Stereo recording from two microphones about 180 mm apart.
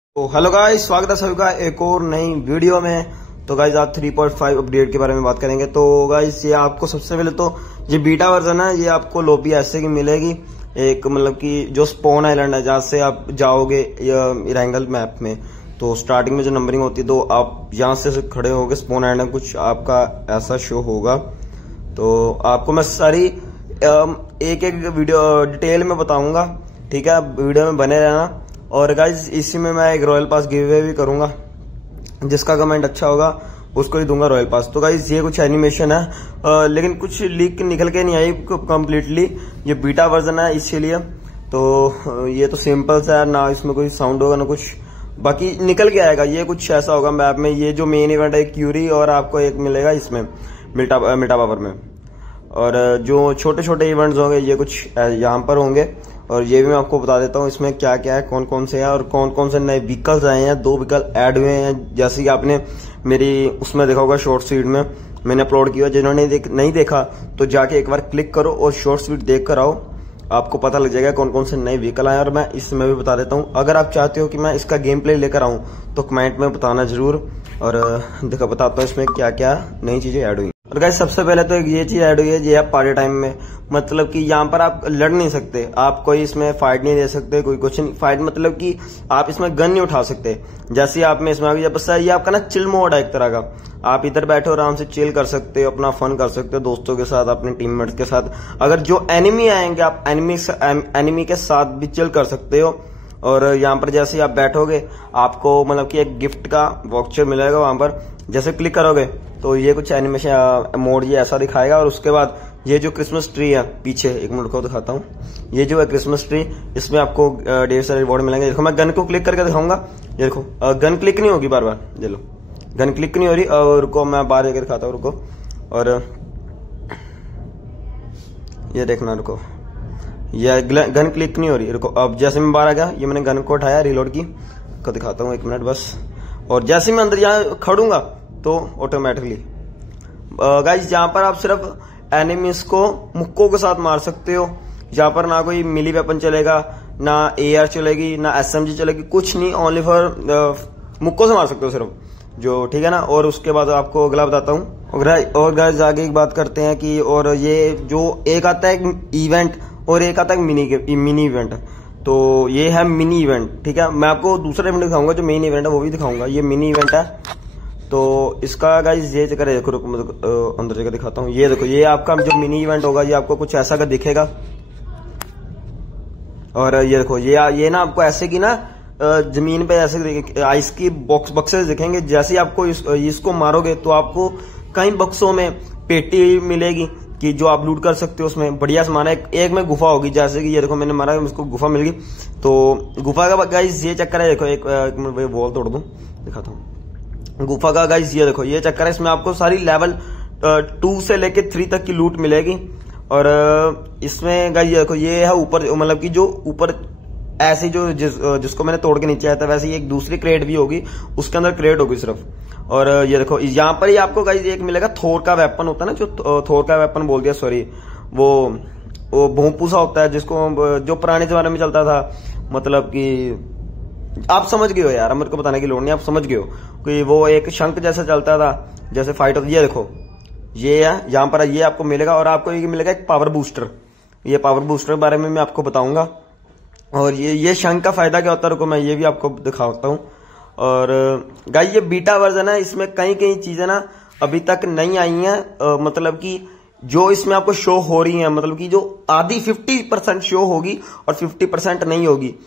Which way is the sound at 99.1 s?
5° right (ahead or behind).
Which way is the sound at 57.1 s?
15° left (ahead or behind).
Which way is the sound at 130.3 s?
10° right (ahead or behind).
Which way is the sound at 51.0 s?
5° right (ahead or behind).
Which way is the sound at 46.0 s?
10° left (ahead or behind).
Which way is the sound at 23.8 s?
10° left (ahead or behind).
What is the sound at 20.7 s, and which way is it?
Speech, 15° left (ahead or behind).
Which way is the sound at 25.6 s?
Centre (ahead or behind).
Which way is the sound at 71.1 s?
10° left (ahead or behind).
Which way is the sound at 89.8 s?
10° right (ahead or behind).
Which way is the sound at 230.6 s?
Centre (ahead or behind).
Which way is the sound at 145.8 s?
10° right (ahead or behind).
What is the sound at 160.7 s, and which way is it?
A man's voice, 10° left (ahead or behind).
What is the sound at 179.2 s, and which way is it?
A man's voice, 10° left (ahead or behind).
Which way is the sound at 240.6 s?
5° right (ahead or behind).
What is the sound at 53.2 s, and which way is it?
Speech, 5° left (ahead or behind).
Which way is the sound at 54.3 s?
10° right (ahead or behind).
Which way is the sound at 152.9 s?
5° left (ahead or behind).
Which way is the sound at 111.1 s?
10° left (ahead or behind).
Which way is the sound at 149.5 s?
Centre (ahead or behind).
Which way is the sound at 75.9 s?
Centre (ahead or behind).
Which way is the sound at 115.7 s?
10° right (ahead or behind).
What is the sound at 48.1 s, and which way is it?
A man's voice, 10° right (ahead or behind).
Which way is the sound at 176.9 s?
10° left (ahead or behind).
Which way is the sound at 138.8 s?
10° right (ahead or behind).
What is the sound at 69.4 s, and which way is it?
A man's voice, 10° left (ahead or behind).